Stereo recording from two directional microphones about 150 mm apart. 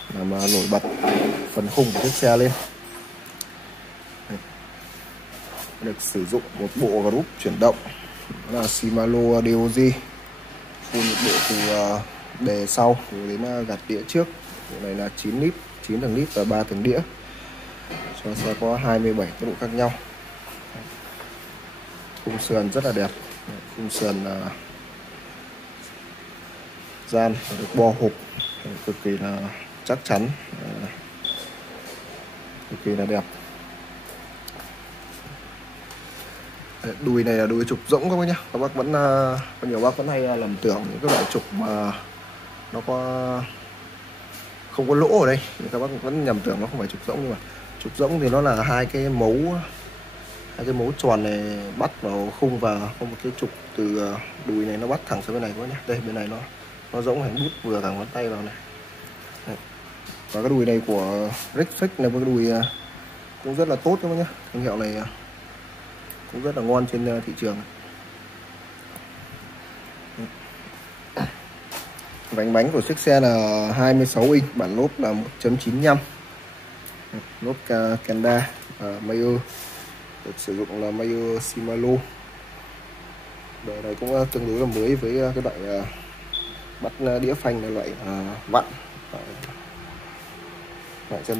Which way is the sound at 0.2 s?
10° right (ahead or behind).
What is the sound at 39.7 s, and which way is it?
Speech, 20° left (ahead or behind).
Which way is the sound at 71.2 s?
Centre (ahead or behind).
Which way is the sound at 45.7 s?
5° left (ahead or behind).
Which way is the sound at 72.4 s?
10° left (ahead or behind).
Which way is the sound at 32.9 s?
10° right (ahead or behind).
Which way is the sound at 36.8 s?
5° right (ahead or behind).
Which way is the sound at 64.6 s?
5° right (ahead or behind).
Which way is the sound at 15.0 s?
15° right (ahead or behind).